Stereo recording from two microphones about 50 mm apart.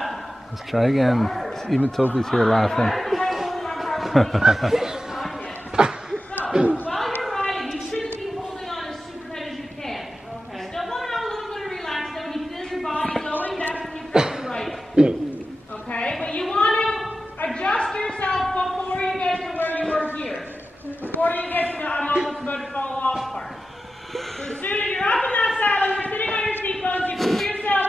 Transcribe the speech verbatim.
Let's try again. Even Toby's here laughing. While you're riding, you shouldn't be holding on as super tight as you can. Okay. Still want to have a little bit of relax. Then when you feel your body going, that's when you press the right. Okay? But you want to adjust yourself before you get to where you were here. Before you get to the I'm almost about to fall off part. So as soon as you're up in that saddle, you're sitting on your seatbelts, you put yourself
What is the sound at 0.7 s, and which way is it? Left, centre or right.
Speech, centre.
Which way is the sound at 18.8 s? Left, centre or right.
Left.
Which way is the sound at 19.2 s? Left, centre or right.
Centre.